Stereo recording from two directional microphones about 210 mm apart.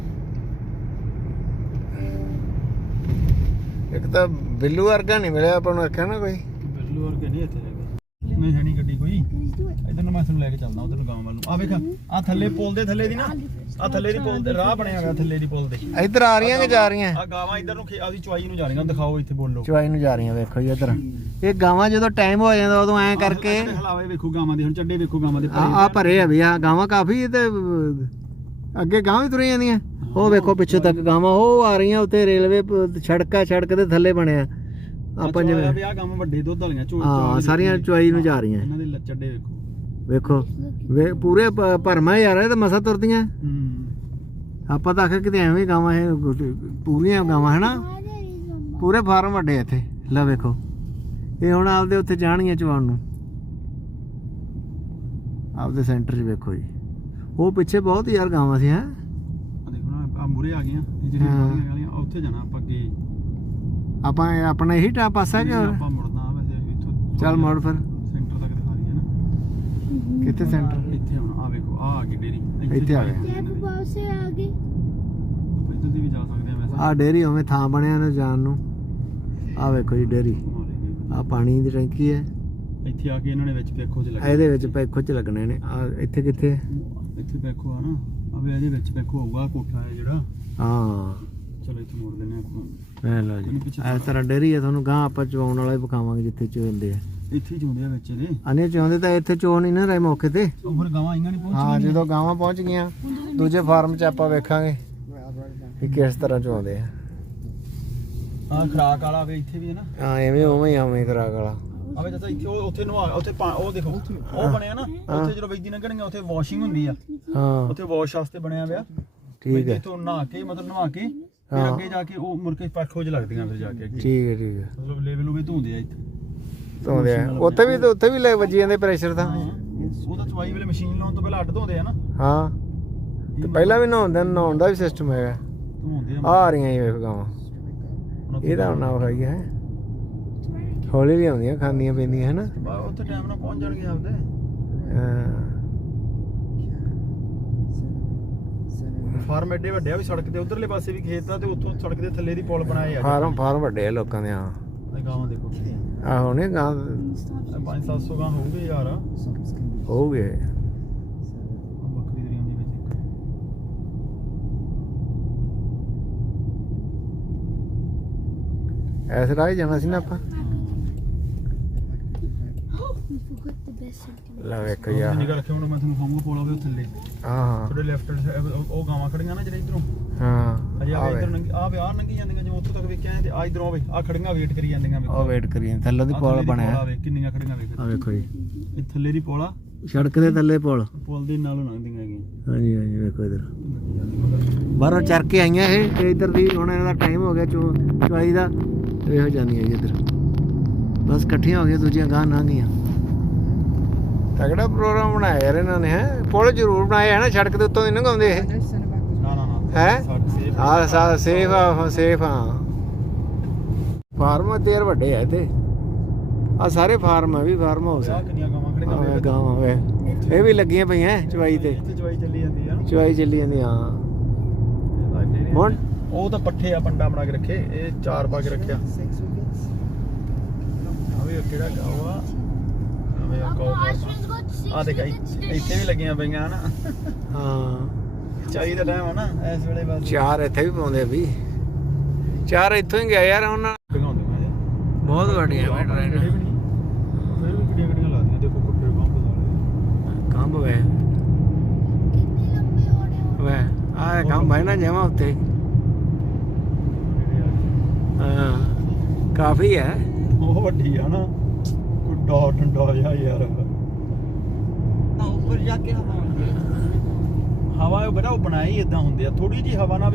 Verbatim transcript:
ਇੱਕ ਤਾਂ ਬਿੱਲੂ ਵਰਗਾ ਨਹੀਂ ਮਿਲਿਆ ਆਪਾਂ ਨੂੰ ਆਖਿਆ ਨਾ ਕੋਈ ਬਿੱਲੂ ਵਰਗਾ ਨਹੀਂ ਇੱਥੇ ਹੈਗਾ ਨਹੀਂ ਹੈ ਨਹੀਂ ਗੱਡੀ ਕੋਈ ਇਧਰ ਨੂੰ ਮੈਂ ਤੁਹਾਨੂੰ ਲੈ ਕੇ ਚੱਲਦਾ ਉਧਰ ਨੂੰ ਗਾਂਵ ਵੱਲ ਨੂੰ ਆ ਵੇਖ ਆ ਥੱਲੇ ਪੁਲ ਦੇ ਥੱਲੇ ਦੀ ਨਾ ਆ ਥੱਲੇ ਦੀ ਪੁਲ ਤੇ ਰਾਹ ਬਣਿਆ ਹੋਇਆ ਥੱਲੇ ਦੀ ਪੁਲ ਦੇ ਇੱਧਰ ਆ ਰਹੀਆਂ ਕਿ ਜਾ ਰਹੀਆਂ ਆ ਗਾਵਾਂ ਇੱਧਰ ਨੂੰ ਆਪਦੀ ਚੁਆਈ ਨੂੰ ਜਾ ਰਹੀਆਂ ਦਿਖਾਓ ਇੱਥੇ ਬੋਲੋ ਚੁਆਈ ਨੂੰ ਜਾ ਰਹੀਆਂ ਵੇਖੋ ਜੀ ਇੱਧਰ ਇਹ ਗਾਵਾਂ ਜਦੋਂ ਟਾਈਮ ਹੋ ਜਾਂਦਾ ਉਦੋਂ ਐਂ ਕਰਕੇ ਹਲਾਵੇ ਵੇਖੋ ਗਾਵਾਂ ਦੇ ਹੁਣ ਚੱਡੇ ਵੇਖੋ ਗਾਵਾਂ ਦੇ ਆ ਭਰੇ ਆ ਵੀ ਆ ਗਾਵਾਂ ਕਾਫੀ ਤੇ ਅੱਗੇ ਗਾਂ ਵੀ ਤੁਰ ਜਾਂਦੀਆਂ ਉਹ ਵੇਖੋ ਪਿੱਛੇ ਤੱਕ ਗਾਵਾਂ ਉਹ ਆ ਰਹੀਆਂ ਉੱਥੇ ਰੇਲਵੇ ਸੜਕਾ ਸੜਕ ਦੇ ਥੱਲੇ ਬਣਿਆ ਆਪਾਂ ਜਿਵੇਂ ਆ ਗਾਵਾਂ ਵੱਡੇ ਦੁੱਧ ਵਾਲੀਆਂ ਹਾਂ ਸਾਰੀਆਂ ਚੁਆਈ ਨੂੰ ਜਾ ਰਹੀਆਂ ਇਹਨਾਂ ਦੇ ਚੱਡੇ ਵੇਖੋ ਵੇਖੋ ਪੂਰੇ ਭਰਮਾ ਯਾਰ ਇਹ ਤਾਂ ਮਸਾ ਤੁਰਦੀਆਂ ਆਪਾਂ ਤਾਂ ਆਖਿਆ ਕਿਤੇ ਐਵੇਂ ਗਾਵਾਂ ਇਹ ਪੂਰੀਆਂ ਗਾਵਾਂ ਹਨਾ ਪੂਰੇ ਫਾਰਮ ਵੱਡੇ ਇੱਥੇ ਲੈ ਵੇਖੋ ਇਹ ਹੁਣ ਆਪਦੇ ਉੱਥੇ ਜਾਣਗੀਆਂ ਚਵਾਉਣ ਨੂੰ ਆਪਦੇ ਸੈਂਟਰ 'ਚ ਵੇਖੋ ਜੀ ਉਹ ਪਿੱਛੇ ਬਹੁਤ ਯਾਰ ਗਾਵਾਂ ਸੀ ਹੈਂ ਦੇਖੋ ਨਾ ਆ ਮੂਰੇ ਆ ਗਈਆਂ ਜਿਹੜੀਆਂ ਉੱਥੇ ਜਾਣਾ ਆਪਾਂ ਅੱਗੇ ਆਪਾਂ ਆਪਣਾ ਇਹੀ ਟਾ ਪਾਸਾ ਕਿ ਆਪਾਂ ਮੁੜਨਾ ਵੈਸੇ ਇੱਥੋਂ ਚੱਲ ਮੁੜ ਫਿਰ ਸੈਂਟਰ ਤੱਕ ਦਿਖਾ ਰਹੀ ਹੈ ਨਾ ਕਿੱਥੇ ਸੈਂਟਰ ਇੱਥੇ ਹੁਣ ਆ ਵੇਖੋ ਆ ਆ ਗਈ ਡੇਰੀ ਇੱਥੇ ਆ ਗਏ ਇਹ ਬਹੁਤ ਸੇ ਆ ਗਏ ਇੱਧਰ ਦੀ ਵੀ ਜਾ ਸਕਦੇ ਆ ਵੈਸੇ ਆ ਡੇਰੀ ਉਵੇਂ ਥਾਂ ਬਣਿਆ ਨਾ ਜਾਣ ਨੂੰ ਆ ਵੇਖੋ ਜੀ ਡੇਰੀ ਆ ਪਾਣੀ ਦੀ ਟੈਂਕੀ ਹੈ ਇੱਥੇ ਆ ਕੇ ਇਹਨਾਂ ਨੇ ਵਿੱਚ ਪੈਖੋ ਚ ਲੱਗਣਾ ਇਹਦੇ ਵਿੱਚ ਪੈਖੋ ਚ ਲੱਗਣੇ ਨੇ ਆ ਇੱਥੇ ਕਿੱਥੇ ਇੱਥੇ ਪੈਖੋ ਆ ਨਾ ਅਬੇ ਇਹਦੇ ਵਿੱਚ ਪੈਖੋ ਹੋਊਗਾ ਕੋਠਾ ਹੈ ਜਿਹੜਾ ਹਾਂ ਚਲੋ ਇੱਥੇ ਮੋੜ ਦਿੰਦੇ ਆਪਾਂ ਇਹ ਲਓ ਜੀ ਇਸ ਤਰ੍ਹਾਂ ਡੇਰੀ ਹੈ ਤੁਹਾਨੂੰ ਗਾਂ ਆਪਾਂ ਚਵਾਉਣ ਵਾਲਾ ਹੀ ਵਿਖਾਵਾਂਗੇ ਜਿੱਥੇ ਚੋਂਦੇ ਆ ਇੱਥੇ ਚੋਂਦੇ ਆ ਵਿੱਚ ਇਹਦੇ ਅਨੇ ਚੋਂਦੇ ਤਾਂ ਇੱਥੇ ਚੋ ਨਹੀਂ ਨਾ ਰਹੇ ਮੌਕੇ ਤੇ ਉਹ ਫਿਰ ਗਾਵਾਂ ਇਹਨਾਂ ਨਹੀਂ ਪਹੁੰਚੀਆਂ ਹਾਂ ਜਦੋਂ ਗਾਵਾਂ ਪਹੁੰਚ ਗਈਆਂ ਦੂਜੇ ਫਾਰਮ 'ਚ ਆਪਾਂ ਵੇਖਾਂਗੇ ਕਿ ਕਿਸ ਤਰ੍ਹਾਂ ਚੋਂਦੇ ਆ ਹਾਂ ਖਰਾਕ ਵਾਲਾ ਵੇ ਇੱਥੇ ਵੀ ਹੈ ਨਾ ਹਾਂ ਐਵੇਂ ਉਵੇਂ ਹੀ ਆਵੇਂ ਖਰਾਕ ਵਾਲਾ ਆਵੇ ਤਾਂ ਇੱਥੇ ਉੱਥੇ ਨੂੰ ਉੱਥੇ ਉਹ ਦੇਖੋ ਉਹ ਬਣਿਆ ਨਾ ਉੱਥੇ ਜਦੋਂ ਵੇਚਦੀ ਲੰਘਣਗੇ ਉੱਥੇ ਵਾਸ਼ਿੰਗ ਹੁੰਦੀ ਆ ਹਾਂ ਉੱਥੇ ਵਾਸ਼ ਵਾਸਤੇ ਬਣਿਆ ਹੋਇਆ ਠੀਕ ਹੈ ਇੱਥੋਂ ਨਹਾ ਕੇ ਮਤਲਬ ਨਹਾ ਕੇ ਫਿਰ ਅੱਗੇ ਜਾ ਕੇ ਉਹ ਮੁੜ ਕੇ ਪੱਖੋ 'ਚ ਲੱਗਦੀਆਂ ਫਿਰ ਜਾ ਕੇ ਅੱਗੇ ਠੀਕ ਹੈ ਠੀਕ ਹੈ ਮਤਲਬ ਲੈਵਲ ਉਹ ਵੀ ਧੋਂਦੇ ਆ ਇੱਥੇ ਧੋਂਦੇ ਆ ਉੱਥੇ ਵੀ ਉੱਥੇ ਵੀ ਲੈ ਵੱਜੀ ਜਾਂਦੇ ਪ੍ਰੈਸ਼ਰ ਤਾਂ ਉਹਦਾ ਚਵਾਈ ਵੇਲੇ ਮਸ਼ੀਨ ਲਾਉਣ ਤੋਂ ਪਹਿਲਾਂ ਅੱਡ ਧੋਂਦੇ ਆ ਨਾ ਹਾਂ ਤੇ ਪਹਿਲਾਂ ਵੀ ਨਹਾਉਂਦੇ ਨਹਾਉਣ ਦਾ ਵੀ ਸਿਸਟਮ ਹੈਗਾ ਧੋਂਦੇ ਆ ਆ ਰਹੀਆਂ ਇਹ ਵੇਖ ਗਾਵਾਂ ਇਹਦਾ ਨਾ ਖਾਈ ਹੈ ਹੌਲੀ ਵੀ ਆਉਂਦੀਆਂ ਖਾਂਦੀਆਂ ਪੈਂਦੀਆਂ ਹੈ ਨਾ ਉੱਥੇ ਟਾਈਮ ਨਾਲ ਪਹੁੰਚ ਜਾਣਗੇ ਆਪਦੇ ਫਾਰਮ ਐਡੇ ਵੱਡੇ ਆ ਵੀ ਸੜਕ ਦੇ ਉਧਰਲੇ ਪਾਸੇ ਵੀ ਖੇਤ ਆ ਤੇ ਉੱਥੋਂ ਸੜਕ ਦੇ ਥੱਲੇ ਦੀ ਪੁਲ ਬਣਾਏ ਆ ਫਾਰਮ ਫਾਰਮ ਵੱਡੇ ਆ ਲੋਕਾਂ ਦੇ ਹਾਂ ਗਾਵਾਂ ਦੇਖੋ ਆਹੋ ਨੇ ਗਾਂ ਪੰਜ ਸੱਤ ਸੌ ਗਾਂ ਹੋਊਗੇ ਯਾਰ ਹੋਊਗੇ ਬੱਕਰੀ ਦਰੀਆਂ ਦੀ ਵਿੱਚ ਐਸ ਰਾਹ ਜਾਣਾ ਸੀ ਨਾ ਆਪਾਂ ਲਾ ਵੇਖ ਯਾਰ ਨਿਗਾਹ ਰੱਖਿਓ ਹੁਣ ਮੈਂ ਤੁਹਾਨੂੰ ਖਾਊਂਗਾ ਪੋਲਾ ਵੇ ਥੱਲੇ ਹਾਂ ਹਾਂ ਥੋੜੇ ਲੈਫਟ ਉਹ ਗਾਵਾਂ ਖੜੀਆਂ ਨਾ ਜਿਹੜੇ ਇਧਰੋਂ ਹਾਂ ਅਜੇ ਆ ਇਧਰ ਆ ਵਿਆਹ ਨੰਗੀ ਜਾਂਦੀਆਂ ਜਿਵੇਂ ਉੱਥੋਂ ਤੱਕ ਵੇਖਿਆ ਤੇ ਆ ਇਧਰੋਂ ਵੇ ਆ ਖੜੀਆਂ ਵੇਟ ਕਰੀ ਜਾਂਦੀਆਂ ਵੇਖੋ ਆ ਵੇਟ ਕਰੀ ਜਾਂਦੇ ਥੱਲੇ ਦੀ ਪੋਲਾ ਬਣਿਆ ਵੇ ਕਿੰਨੀਆਂ ਖੜੀਆਂ ਵੇਖੋ ਆ ਵੇਖੋ ਜੀ ਇਹ ਥੱਲੇ ਦੀ ਪੋਲਾ ਸੜਕ ਦੇ ਥੱਲੇ ਪੁਲ ਪੁਲ ਦੇ ਨਾਲੋਂ ਲੰਘਦੀਆਂ ਹੈਗੀਆਂ ਹਾਂਜੀ ਹਾਂਜੀ ਵੇਖੋ ਇਧਰ ਬਾਹਰੋਂ ਚਰ ਕੇ ਆਈਆਂ ਇਹ ਤੇ ਇਧਰ ਦੀ ਹੁਣ ਇਹਦਾ ਟਾਈਮ ਹੋ ਗਿਆ ਚੋ ਚਵਾਈ ਦਾ ਇਹੋ ਜਾਂਦੀਆਂ ਜੀ ਇਧਰ ਬਸ ਇਕੱਠੀਆਂ ਹੋ ਗਈਆਂ ਦੂਜੀਆਂ ਗਾਂ ਲੰਘ ਗਈਆਂ ਤਗੜਾ ਪ੍ਰੋਗਰਾਮ ਬਣਾਇਆ ਯਾਰ ਇਹਨਾਂ ਨੇ ਹੈ ਪੁਲ ਜ਼ਰੂਰ ਬਣਾਇਆ ਹੈ ਨਾ ਸੜਕ ਦੇ ਉੱਤੋਂ ਦੀ ਲੰਘਾਉਂਦੇ ਇਹ ਨਾ ਨਾ ਨਾ ਹੈ ਹਾਂ ਸੇਫ ਆ ਸੇਫ ਹਾਂ ਫਾਰਮ ਤੇ ਯਾਰ ਵੱਡੇ ਆ ਤੇ ਆ ਸਾਰੇ ਫਾਰਮ ਆ ਵੀ ਫਾਰਮ ਹਾਊਸ ਆ ਗਾਵਾਂ ਵੇ ਇਹ ਵੀ ਲੱਗੀਆਂ ਪਈਆਂ ਚਵਾਈ ਤੇ ਚਵਾਈ ਚੱਲੀ ਜਾਂਦੀ ਆ ਚਵਾਈ ਚੱਲੀ ਜਾਂਦੀ ਹਾਂ ਹੁਣ ਉਹ ਤਾਂ ਪੱਠੇ ਆ ਪੰਡਾ ਬਣਾ ਕੇ ਰੱਖੇ ਇਹ ਚਾਰ ਪਾ ਕੇ ਰੱਖਿਆ ਆ ਵੀ ਕਿਹੜਾ ਗਾਵਾ ਆ ਦੇਖ ਇੱਥੇ ਵੀ ਲੱਗੀਆਂ ਪਈਆਂ ਨਾ ਹਾਂ ਚਾਈ ਦਾ ਟਾਈਮ ਆ ਨਾ ਇਸ ਵੇਲੇ ਬਾਅਦ ਚਾਰ ਇੱਥੇ ਵੀ ਪਾਉਂਦੇ ਵੀ ਚਾਰ ਇੱਥੋਂ ਹੀ ਗਿਆ ਯਾਰ ਉਹਨਾਂ ਬਹੁਤ ਵੱਡੀਆਂ ਵੇ ਟ੍ਰੇਨ ਫਿਰ ਵੀ ਕਿੱਡੀਆਂ ਕਿੱਡੀਆਂ ਲਾਦੀਆਂ ਦੇਖੋ ਕੁੱਟੇ ਕੰਬ ਵਾਲੇ ਕੰਬ ਵੇ ਵੇ ਆ ਕੰਬ ਹੈ ਨਾ ਜਮਾ ਉੱਤੇ ਹਾਂ ਕਾਫੀ ਹੈ ਉਹ ਵੱਡੀ ਆ ਨਾ ਕੁੱਡਾ ਡੰਡਾ ਜਿਹਾ ਯਾਰ ਉੱਪਰ ਜਾ ਕੇ ਹਵਾ ਹਵਾ ਉਹ ਬੜਾ ਉਹ ਬਣਾਈ ਇਦਾਂ ਹੁੰਦੇ ਆ ਥੋੜੀ ਜੀ ਹਵਾ ਨਾਲ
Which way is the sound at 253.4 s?
10° right (ahead or behind).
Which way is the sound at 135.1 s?
Centre (ahead or behind).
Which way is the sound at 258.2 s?
5° right (ahead or behind).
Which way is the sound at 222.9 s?
25° right (ahead or behind).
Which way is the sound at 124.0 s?
25° right (ahead or behind).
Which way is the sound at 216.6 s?
30° right (ahead or behind).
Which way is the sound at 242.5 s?
Centre (ahead or behind).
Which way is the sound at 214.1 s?
15° right (ahead or behind).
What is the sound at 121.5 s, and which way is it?
Speech, 15° right (ahead or behind).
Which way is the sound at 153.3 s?
Centre (ahead or behind).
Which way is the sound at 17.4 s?
30° right (ahead or behind).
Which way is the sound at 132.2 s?
5° left (ahead or behind).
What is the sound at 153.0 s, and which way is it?
Speech, 10° left (ahead or behind).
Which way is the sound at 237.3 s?
10° right (ahead or behind).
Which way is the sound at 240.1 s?
5° right (ahead or behind).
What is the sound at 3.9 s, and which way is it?
Speech, 20° left (ahead or behind).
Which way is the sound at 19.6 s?
10° left (ahead or behind).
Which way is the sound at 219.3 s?
35° right (ahead or behind).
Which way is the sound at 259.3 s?
5° left (ahead or behind).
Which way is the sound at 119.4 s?
15° right (ahead or behind).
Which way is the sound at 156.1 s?
5° left (ahead or behind).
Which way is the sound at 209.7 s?
5° left (ahead or behind).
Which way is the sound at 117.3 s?
25° right (ahead or behind).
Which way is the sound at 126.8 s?
Centre (ahead or behind).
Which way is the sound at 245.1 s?
5° right (ahead or behind).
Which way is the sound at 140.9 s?
10° left (ahead or behind).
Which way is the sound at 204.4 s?
Centre (ahead or behind).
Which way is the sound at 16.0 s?
15° left (ahead or behind).